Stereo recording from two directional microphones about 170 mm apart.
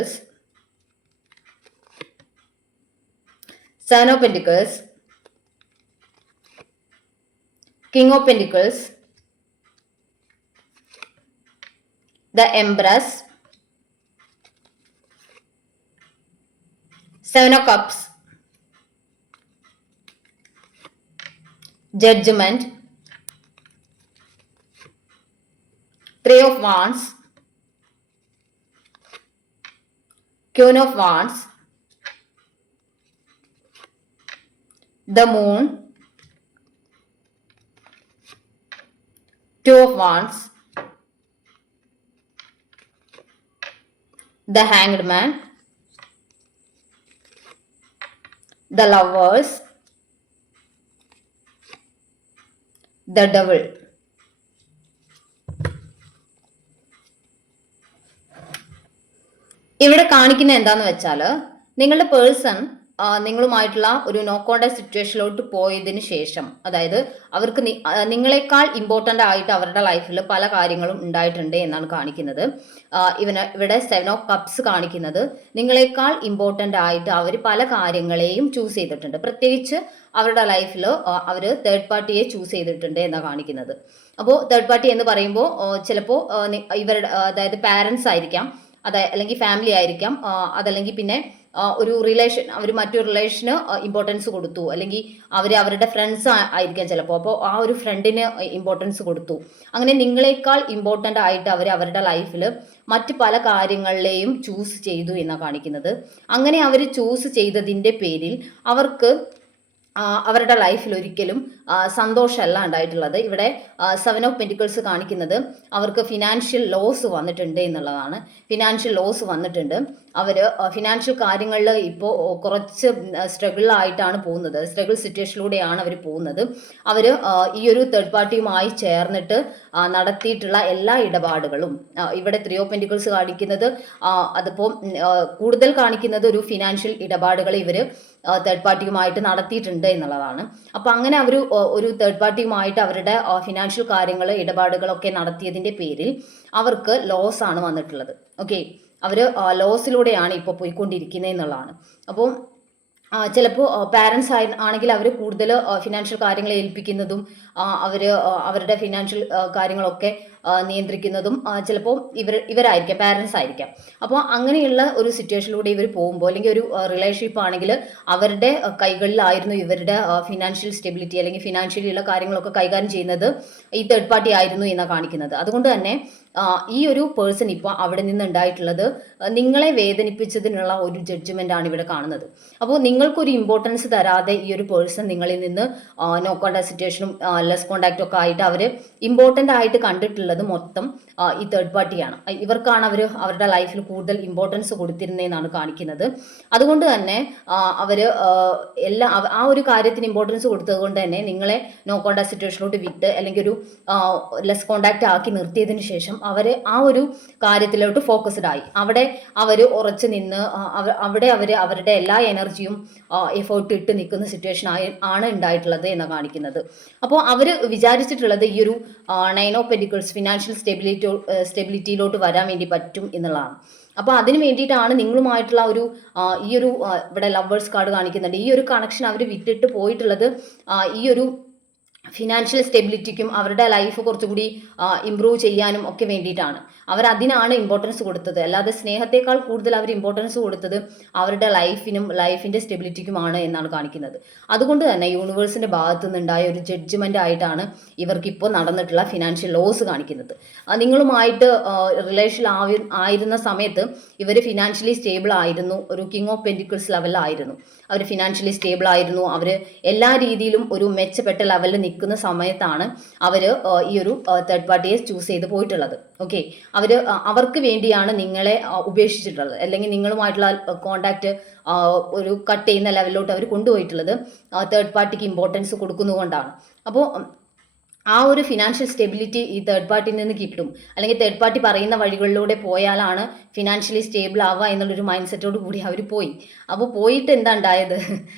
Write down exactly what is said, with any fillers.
Seven of Pentacles, King of Pentacles, the Empress, Seven of Cups, Judgment, Three of Wands, Queen of Wands, the Moon, Two of Wands, the Hanged Man, the Lovers, the Devil. ഇവിടെ കാണിക്കുന്ന എന്താന്ന് വെച്ചാൽ നിങ്ങളുടെ person നിങ്ങളുമായിട്ടുള്ള ഒരു no contact സിറ്റുവേഷനിലോട്ട് പോയതിന് ശേഷം, അതായത് അവർക്ക് നിങ്ങളെക്കാൾ ഇമ്പോർട്ടൻ്റ് ആയിട്ട് അവരുടെ ലൈഫിൽ പല കാര്യങ്ങളും ഉണ്ടായിട്ടുണ്ട് എന്നാണ് കാണിക്കുന്നത്. ഇവന് ഇവിടെ സെവൻ ഓഫ് കപ്സ് കാണിക്കുന്നത് നിങ്ങളെക്കാൾ ഇമ്പോർട്ടൻ്റ് ആയിട്ട് അവർ പല കാര്യങ്ങളെയും ചൂസ് ചെയ്തിട്ടുണ്ട്. പ്രത്യേകിച്ച് അവരുടെ ലൈഫിൽ അവർ തേർഡ് പാർട്ടിയെ ചൂസ് ചെയ്തിട്ടുണ്ട് എന്നാണ് കാണിക്കുന്നത്. അപ്പോൾ തേർഡ് പാർട്ടി എന്ന് പറയുമ്പോൾ ചിലപ്പോൾ ഇവരുടെ അതായത് പാരൻസ് ആയിരിക്കാം, അതായത് അല്ലെങ്കിൽ ഫാമിലി ആയിരിക്കാം, അതല്ലെങ്കിൽ പിന്നെ ഒരു റിലേഷൻ, അവർ മറ്റൊരു റിലേഷന് ഇമ്പോർട്ടൻസ് കൊടുത്തു, അല്ലെങ്കിൽ അവർ അവരുടെ ഫ്രണ്ട്സ് ആയിരിക്കാം ചിലപ്പോൾ, അപ്പോൾ ആ ഒരു ഫ്രണ്ടിന് ഇമ്പോർട്ടൻസ് കൊടുത്തു. അങ്ങനെ നിങ്ങളെക്കാൾ ഇമ്പോർട്ടൻ്റ് ആയിട്ട് അവർ അവരുടെ ലൈഫിൽ മറ്റ് പല കാര്യങ്ങളിലെയും ചൂസ് ചെയ്തു എന്നാണ് കാണിക്കുന്നത്. അങ്ങനെ അവർ ചൂസ് ചെയ്തതിൻ്റെ പേരിൽ അവർക്ക് അവരുടെ ലൈഫിൽ ഒരിക്കലും സന്തോഷമല്ല ഉണ്ടായിട്ടുള്ളത്. ഇവിടെ സെവൻ ഓഫ് പെന്റിക്കിൾസ് കാണിക്കുന്നത് അവർക്ക് ഫിനാൻഷ്യൽ ലോസ് വന്നിട്ടുണ്ട് എന്നുള്ളതാണ്. ഫിനാൻഷ്യൽ ലോസ് വന്നിട്ടുണ്ട്. അവർ ഫിനാൻഷ്യൽ കാര്യങ്ങളിൽ ഇപ്പോൾ കുറച്ച് സ്ട്രഗിളായിട്ടാണ് പോകുന്നത്, സ്ട്രഗിൾ സിറ്റുവേഷനിലൂടെയാണ് അവർ പോകുന്നത്. അവർ ഈ ഒരു തേർഡ് പാർട്ടിയുമായി ചേർന്നിട്ട് നടത്തിയിട്ടുള്ള എല്ലാ ഇടപാടുകളും, ഇവിടെ ത്രീ ഓഫ് പെന്റിക്കിൾസ് കാണിക്കുന്നത് അതിപ്പോൾ കൂടുതൽ കാണിക്കുന്നത് ഒരു ഫിനാൻഷ്യൽ ഇടപാടുകൾ ഇവർ തേർഡ് പാർട്ടിയുമായിട്ട് നടത്തിയിട്ടുണ്ട് എന്നുള്ളതാണ്. അപ്പോൾ അങ്ങനെ അവർ ഒരു തേർഡ് പാർട്ടിയുമായിട്ട് അവരുടെ ഫിനാൻഷ്യൽ കാര്യങ്ങൾ ഇടപാടുകളൊക്കെ നടത്തിയതിൻ്റെ പേരിൽ അവർക്ക് ലോസ് ആണ് വന്നിട്ടുള്ളത്. ഓക്കെ, അവർ ലോസിലൂടെയാണ് ഇപ്പോൾ പോയിക്കൊണ്ടിരിക്കുന്നത് എന്നുള്ളതാണ്. അപ്പോൾ ചിലപ്പോൾ പാരൻസ് ആയി ആണെങ്കിൽ അവർ കൂടുതൽ ഫിനാൻഷ്യൽ കാര്യങ്ങൾ ഏൽപ്പിക്കുന്നതും അവർ അവരുടെ ഫിനാൻഷ്യൽ കാര്യങ്ങളൊക്കെ നിയന്ത്രിക്കുന്നതും ചിലപ്പോൾ ഇവർ ഇവരായിരിക്കാം, പാരൻസ് ആയിരിക്കാം. അപ്പോൾ അങ്ങനെയുള്ള ഒരു സിറ്റുവേഷനിലൂടെ ഇവർ പോകുമ്പോൾ, അല്ലെങ്കിൽ ഒരു റിലേഷൻഷിപ്പ് ആണെങ്കിൽ അവരുടെ കൈകളിലായിരുന്നു ഇവരുടെ ഫിനാൻഷ്യൽ സ്റ്റെബിലിറ്റി അല്ലെങ്കിൽ ഫിനാൻഷ്യലിയുള്ള കാര്യങ്ങളൊക്കെ കൈകാര്യം ചെയ്യുന്നത് ഈ തേർഡ് പാർട്ടി ആയിരുന്നു എന്നാണ് കാണിക്കുന്നത്. അതുകൊണ്ട് തന്നെ ഈ ഒരു പേഴ്സൺ ഇപ്പോൾ അവിടെ നിന്ന് ഉണ്ടായിട്ടുള്ളത് നിങ്ങളെ വേദനിപ്പിച്ചതിനുള്ള ഒരു ജഡ്ജ്മെൻ്റ് ആണ് ഇവിടെ കാണുന്നത്. അപ്പോൾ നിങ്ങൾക്കൊരു ഇമ്പോർട്ടൻസ് തരാതെ ഈ ഒരു പേഴ്സൺ നിങ്ങളിൽ നിന്ന് നോ കോണ്ടാക്ട് സിറ്റുവേഷനും ലെസ് കോണ്ടാക്റ്റും ഒക്കെ ആയിട്ട് അവർ ഇമ്പോർട്ടൻ്റ് ആയിട്ട് കണ്ടിട്ടുള്ളത് മൊത്തം ഈ തേർഡ് പാർട്ടിയാണ്. ഇവർക്കാണ് അവർ അവരുടെ ലൈഫിൽ കൂടുതൽ ഇമ്പോർട്ടൻസ് കൊടുത്തിരുന്നതെന്നാണ് കാണിക്കുന്നത്. അതുകൊണ്ട് തന്നെ അവർ എല്ലാ ആ ഒരു കാര്യത്തിന് ഇമ്പോർട്ടൻസ് കൊടുത്തത് കൊണ്ട് തന്നെ നിങ്ങളെ നോ കോണ്ടാക്ട് സിറ്റുവേഷനിലോട്ട് വിട്ട് അല്ലെങ്കിൽ ഒരു ലെസ് കോണ്ടാക്റ്റ് ആക്കി നിർത്തിയതിന് ശേഷം അവർ ആ ഒരു കാര്യത്തിലോട്ട് ഫോക്കസ്ഡ് ആയി. അവിടെ അവർ ഉറച്ചു നിന്ന് അവിടെ അവർ അവരുടെ എല്ലാ എനർജിയും എഫേർട്ട് ഇട്ട് നിൽക്കുന്ന സിറ്റുവേഷൻ ആയി ആണ് ഉണ്ടായിട്ടുള്ളത് എന്ന് കാണിക്കുന്നത്. അപ്പോൾ അവർ വിചാരിച്ചിട്ടുള്ളത് ഈ ഒരു nine of pentacles financial stability സ്റ്റെബിലിറ്റിയിലോട്ട് വരാൻ വേണ്ടി പറ്റും എന്നുള്ളതാണ്. അപ്പോൾ അതിന് വേണ്ടിയിട്ടാണ് നിങ്ങളുമായിട്ടുള്ള ഒരു ഈ ഒരു ഇവിടെ ലവേഴ്സ് കാർഡ് കാണിക്കുന്നുണ്ട്. ഈ ഒരു കണക്ഷൻ അവർ വിട്ടിട്ട് പോയിട്ടുള്ളത് ഈ ഒരു ഫിനാൻഷ്യൽ സ്റ്റെബിലിറ്റിക്കും അവരുടെ ലൈഫ് കുറച്ചുകൂടി ഇമ്പ്രൂവ് ചെയ്യാനും ഒക്കെ വേണ്ടിയിട്ടാണ്. അവരതിനാണ് ഇമ്പോർട്ടൻസ് കൊടുത്തത്. അല്ലാതെ സ്നേഹത്തെക്കാൾ കൂടുതൽ അവർ ഇമ്പോർട്ടൻസ് കൊടുത്തത് അവരുടെ ലൈഫിനും ലൈഫിൻ്റെ സ്റ്റെബിലിറ്റിക്കുമാണ് എന്നാണ് കാണിക്കുന്നത്. അതുകൊണ്ട് തന്നെ യൂണിവേഴ്സിൻ്റെ ഭാഗത്തു നിന്നുണ്ടായ ഒരു ജഡ്ജ്മെൻ്റ് ആയിട്ടാണ് ഇവർക്കിപ്പോൾ നടന്നിട്ടുള്ള ഫിനാൻഷ്യൽ ലോസ് കാണിക്കുന്നത്. നിങ്ങളുമായിട്ട് റിലേഷൻ ആയി ആയിരുന്ന സമയത്ത് ഇവർ ഫിനാൻഷ്യലി സ്റ്റേബിൾ ആയിരുന്നു, ഒരു king of pentacles ലെവലിലായിരുന്നു. Our financially stable ആയിരുന്നു. അവർ എല്ലാ രീതിയിലും ഒരു മെച്ചപ്പെട്ട ലെവലിൽ നിൽക്കുന്ന സമയത്താണ് അവർ ഈ ഒരു തേർഡ് പാർട്ടിയെ ചൂസ് ചെയ്ത് പോയിട്ടുള്ളത്. ഓക്കെ, അവർ അവർക്ക് വേണ്ടിയാണ് നിങ്ങളെ ഉപേക്ഷിച്ചിട്ടുള്ളത്, അല്ലെങ്കിൽ നിങ്ങളുമായിട്ടുള്ള കോണ്ടാക്ട് ഒരു കട്ട് ചെയ്യുന്ന ലെവലിലോട്ട് അവർ കൊണ്ടുപോയിട്ടുള്ളത് തേർഡ് പാർട്ടിക്ക് ഇമ്പോർട്ടൻസ് കൊടുക്കുന്നതുകൊണ്ടാണ്. അപ്പോൾ ആ ഒരു ഫിനാൻഷ്യൽ സ്റ്റെബിലിറ്റി ഈ തേർഡ് പാർട്ടിയിൽ നിന്ന് കിട്ടും, അല്ലെങ്കിൽ തേർഡ് പാർട്ടി പറയുന്ന വഴികളിലൂടെ പോയാലാണ് ഫിനാൻഷ്യലി സ്റ്റേബിൾ ആവുക എന്നുള്ളൊരു മൈൻഡ് സെറ്റോട് കൂടി അവർ പോയി. അപ്പോൾ പോയിട്ട് എന്താ ഉണ്ടായത്?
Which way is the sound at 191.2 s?
15° left (ahead or behind).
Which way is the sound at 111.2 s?
15° left (ahead or behind).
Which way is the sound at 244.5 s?
15° left (ahead or behind).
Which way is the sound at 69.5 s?
15° left (ahead or behind).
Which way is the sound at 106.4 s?
15° left (ahead or behind).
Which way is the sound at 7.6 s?
15° left (ahead or behind).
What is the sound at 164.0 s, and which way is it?
Speech, 15° left (ahead or behind).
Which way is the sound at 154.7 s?
15° left (ahead or behind).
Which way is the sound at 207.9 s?
15° left (ahead or behind).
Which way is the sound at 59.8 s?
15° left (ahead or behind).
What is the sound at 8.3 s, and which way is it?
A woman's voice, 15° left (ahead or behind).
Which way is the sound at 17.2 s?
40° left (ahead or behind).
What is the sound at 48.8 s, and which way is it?
A woman's voice, 15° left (ahead or behind).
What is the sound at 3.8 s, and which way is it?
A woman's voice, 15° left (ahead or behind).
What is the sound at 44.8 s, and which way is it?
A woman's voice, 15° left (ahead or behind).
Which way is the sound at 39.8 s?
15° left (ahead or behind).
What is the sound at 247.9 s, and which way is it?
A woman's voice, 15° left (ahead or behind).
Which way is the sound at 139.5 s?
15° left (ahead or behind).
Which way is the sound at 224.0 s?
15° left (ahead or behind).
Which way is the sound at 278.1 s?
15° left (ahead or behind).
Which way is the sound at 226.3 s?
15° left (ahead or behind).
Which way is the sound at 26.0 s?
15° left (ahead or behind).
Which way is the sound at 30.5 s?
15° left (ahead or behind).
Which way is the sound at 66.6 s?
15° left (ahead or behind).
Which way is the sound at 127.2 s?
15° left (ahead or behind).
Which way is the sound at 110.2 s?
15° left (ahead or behind).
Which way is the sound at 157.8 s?
15° left (ahead or behind).